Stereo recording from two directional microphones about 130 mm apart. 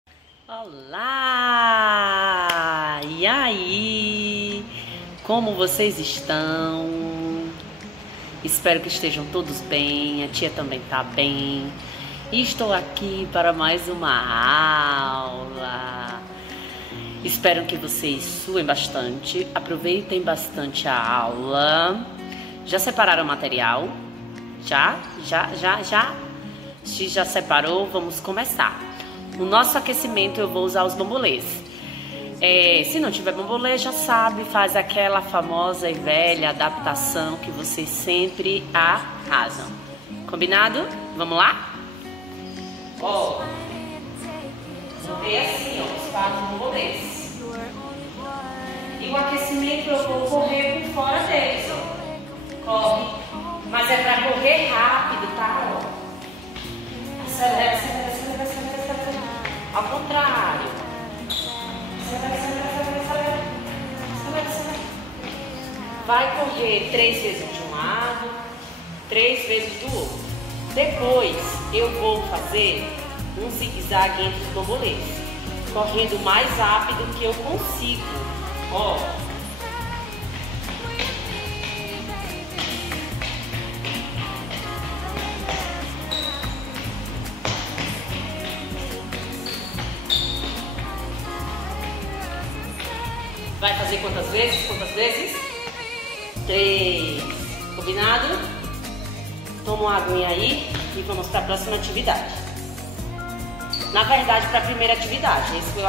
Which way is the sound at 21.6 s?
30° right (ahead or behind).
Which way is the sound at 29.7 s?
35° right (ahead or behind).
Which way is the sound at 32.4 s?
35° right (ahead or behind).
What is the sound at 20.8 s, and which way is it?
A woman's voice, 25° right (ahead or behind).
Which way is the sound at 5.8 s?
35° right (ahead or behind).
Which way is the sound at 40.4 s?
35° right (ahead or behind).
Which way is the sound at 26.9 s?
35° right (ahead or behind).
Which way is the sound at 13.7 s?
35° right (ahead or behind).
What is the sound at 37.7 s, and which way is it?
A woman's voice, 35° right (ahead or behind).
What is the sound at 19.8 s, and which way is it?
Speech, 40° right (ahead or behind).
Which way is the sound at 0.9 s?
30° right (ahead or behind).